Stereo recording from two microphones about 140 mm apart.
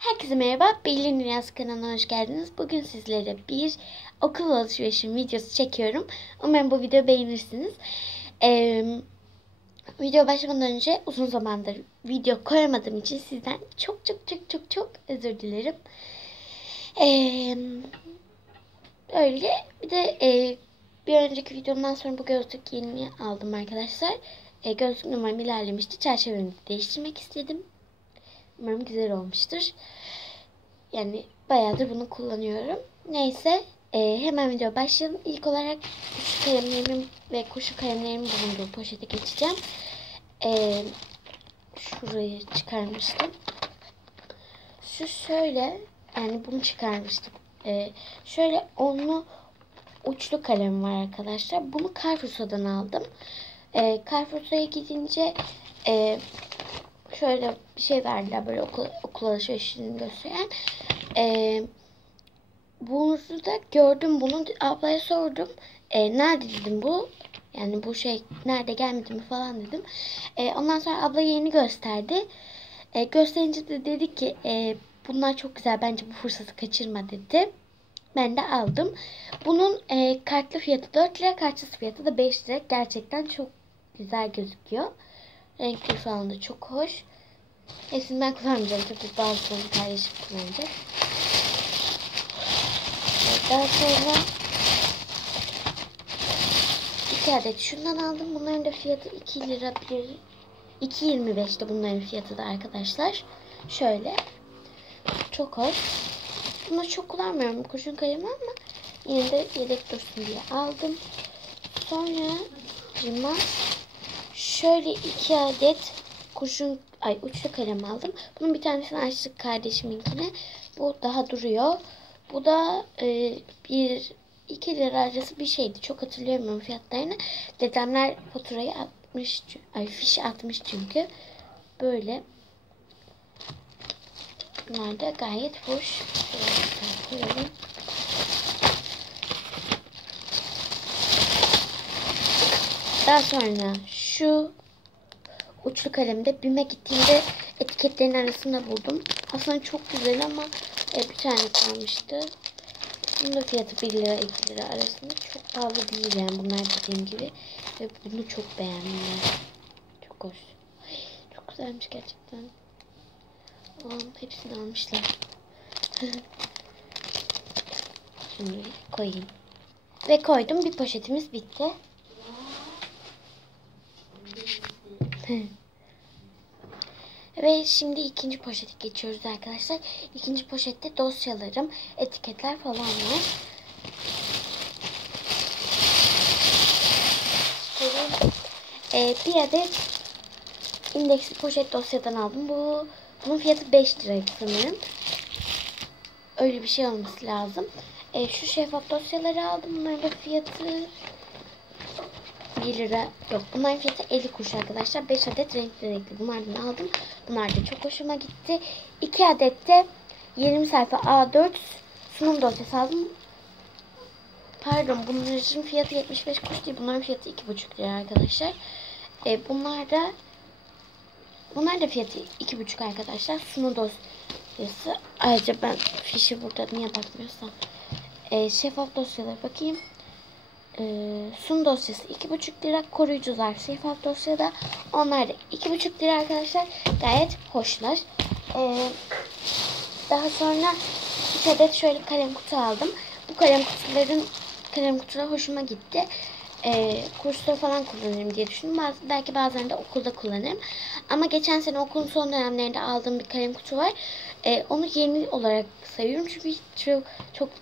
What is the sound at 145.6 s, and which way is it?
Speech, 10° left (ahead or behind).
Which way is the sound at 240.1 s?
15° left (ahead or behind).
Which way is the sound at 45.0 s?
10° left (ahead or behind).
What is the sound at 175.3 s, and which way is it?
Speech, 10° left (ahead or behind).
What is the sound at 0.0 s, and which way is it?
A woman's voice, 5° left (ahead or behind).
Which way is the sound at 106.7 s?
5° left (ahead or behind).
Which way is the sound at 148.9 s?
5° right (ahead or behind).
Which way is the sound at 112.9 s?
80° left.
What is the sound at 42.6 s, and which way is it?
A woman's voice, 5° left (ahead or behind).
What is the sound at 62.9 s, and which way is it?
A child's voice, centre (ahead or behind).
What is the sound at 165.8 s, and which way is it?
Crumpling, 5° left (ahead or behind).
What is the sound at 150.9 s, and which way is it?
Speech, centre (ahead or behind).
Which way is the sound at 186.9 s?
70° left (ahead or behind).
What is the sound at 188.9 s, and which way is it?
Speech, 10° left (ahead or behind).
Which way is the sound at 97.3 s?
5° left (ahead or behind).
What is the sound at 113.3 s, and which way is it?
Speech, 75° left (ahead or behind).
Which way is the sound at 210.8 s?
15° left (ahead or behind).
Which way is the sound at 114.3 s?
Centre (ahead or behind).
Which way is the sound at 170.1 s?
5° left (ahead or behind).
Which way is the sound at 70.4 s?
5° left (ahead or behind).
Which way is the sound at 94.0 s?
70° left (ahead or behind).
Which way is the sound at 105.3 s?
10° left (ahead or behind).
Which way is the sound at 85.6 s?
5° left (ahead or behind).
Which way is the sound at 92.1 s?
80° left.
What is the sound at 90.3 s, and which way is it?
Crumpling, 85° left.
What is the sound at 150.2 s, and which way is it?
Speech, 15° right (ahead or behind).